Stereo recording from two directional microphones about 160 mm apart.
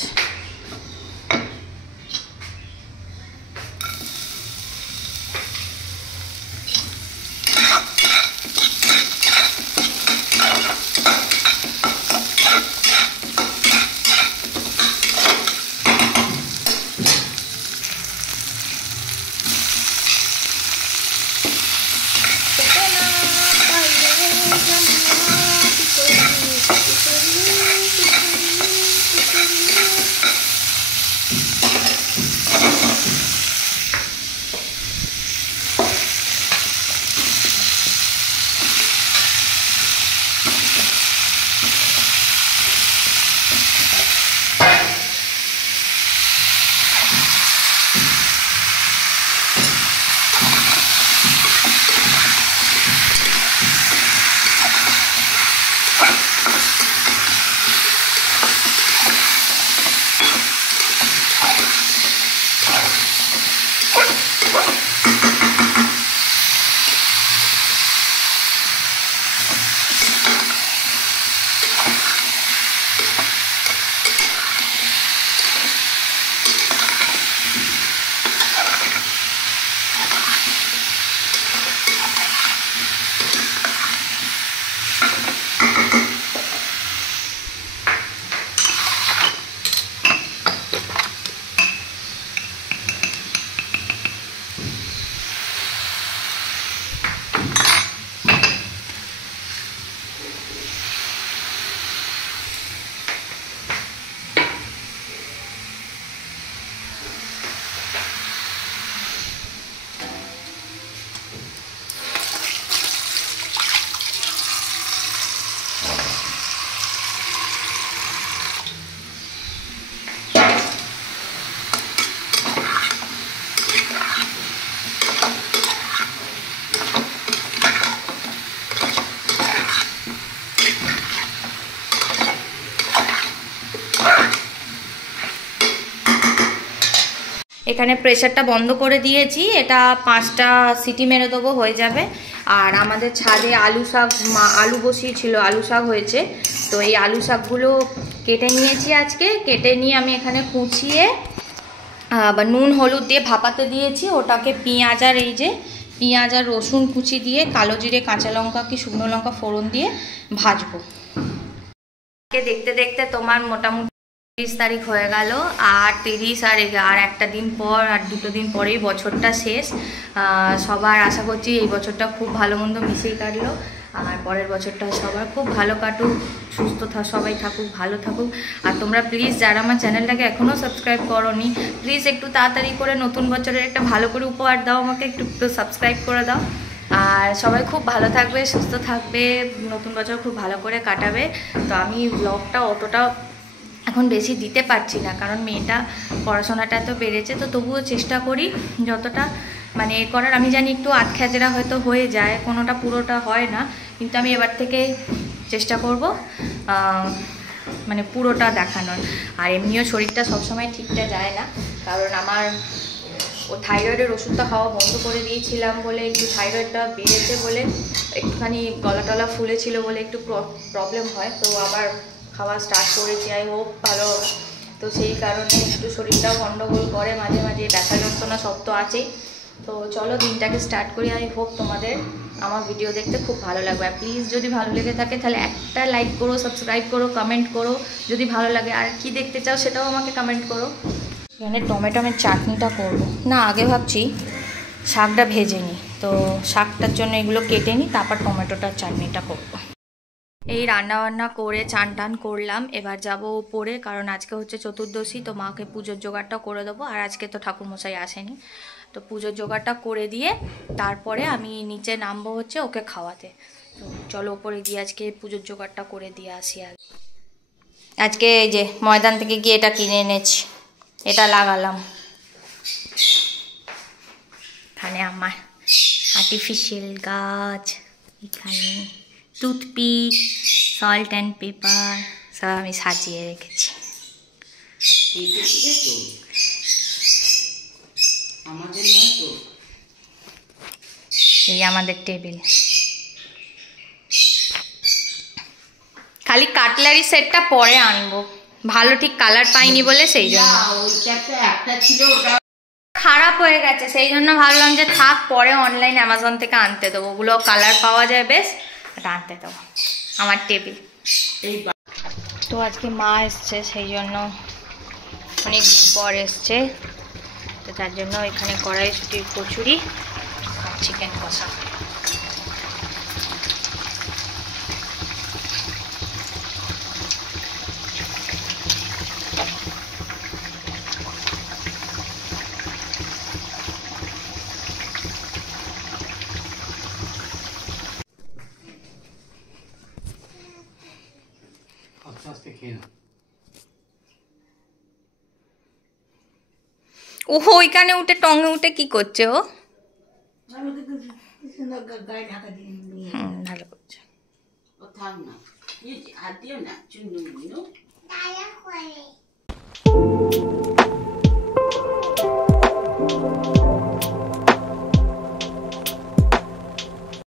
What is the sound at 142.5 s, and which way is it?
A woman's voice, 20° left (ahead or behind).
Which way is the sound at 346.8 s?
Centre (ahead or behind).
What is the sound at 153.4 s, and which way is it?
Speech, 10° left (ahead or behind).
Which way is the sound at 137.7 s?
10° right (ahead or behind).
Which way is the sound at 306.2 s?
5° left (ahead or behind).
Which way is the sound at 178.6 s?
5° right (ahead or behind).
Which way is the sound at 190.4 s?
5° left (ahead or behind).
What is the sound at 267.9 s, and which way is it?
Speech, centre (ahead or behind).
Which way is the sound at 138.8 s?
20° right (ahead or behind).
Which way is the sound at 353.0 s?
Centre (ahead or behind).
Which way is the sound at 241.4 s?
25° right (ahead or behind).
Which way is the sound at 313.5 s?
25° left (ahead or behind).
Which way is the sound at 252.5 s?
Centre (ahead or behind).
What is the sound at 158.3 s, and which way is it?
A woman's voice, centre (ahead or behind).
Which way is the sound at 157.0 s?
40° left (ahead or behind).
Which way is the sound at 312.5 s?
40° left (ahead or behind).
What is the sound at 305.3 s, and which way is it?
A woman's voice, 10° right (ahead or behind).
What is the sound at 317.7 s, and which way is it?
A woman's voice, centre (ahead or behind).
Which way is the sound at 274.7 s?
5° right (ahead or behind).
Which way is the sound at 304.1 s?
10° right (ahead or behind).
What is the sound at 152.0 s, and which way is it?
A woman's voice, centre (ahead or behind).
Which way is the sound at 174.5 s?
Centre (ahead or behind).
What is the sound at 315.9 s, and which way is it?
A woman's voice, centre (ahead or behind).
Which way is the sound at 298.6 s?
5° right (ahead or behind).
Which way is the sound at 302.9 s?
5° left (ahead or behind).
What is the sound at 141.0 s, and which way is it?
A woman's voice, 20° right (ahead or behind).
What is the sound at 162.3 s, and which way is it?
A woman's voice, centre (ahead or behind).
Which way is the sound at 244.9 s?
5° right (ahead or behind).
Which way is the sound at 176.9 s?
10° right (ahead or behind).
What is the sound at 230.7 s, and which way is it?
A woman's voice, centre (ahead or behind).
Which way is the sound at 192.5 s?
5° right (ahead or behind).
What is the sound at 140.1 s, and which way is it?
A woman's voice, 5° right (ahead or behind).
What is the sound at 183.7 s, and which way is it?
A woman's voice, 5° right (ahead or behind).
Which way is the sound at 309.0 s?
5° right (ahead or behind).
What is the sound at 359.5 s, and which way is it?
Music, centre (ahead or behind).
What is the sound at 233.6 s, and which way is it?
A woman's voice, centre (ahead or behind).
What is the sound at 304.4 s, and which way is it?
A woman's voice, centre (ahead or behind).